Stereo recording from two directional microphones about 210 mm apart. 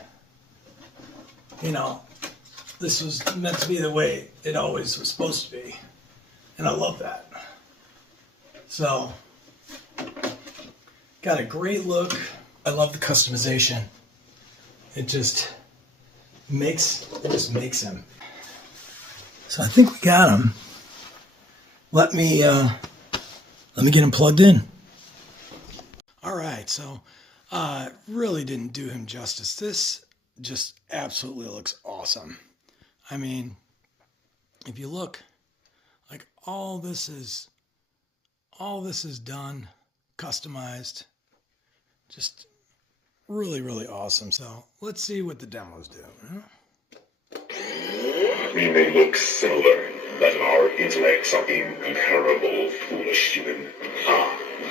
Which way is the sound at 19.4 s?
20° right (ahead or behind).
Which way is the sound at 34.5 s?
Centre (ahead or behind).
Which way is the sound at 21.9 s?
20° right (ahead or behind).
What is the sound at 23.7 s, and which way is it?
Speech, 25° right (ahead or behind).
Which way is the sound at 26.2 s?
Centre (ahead or behind).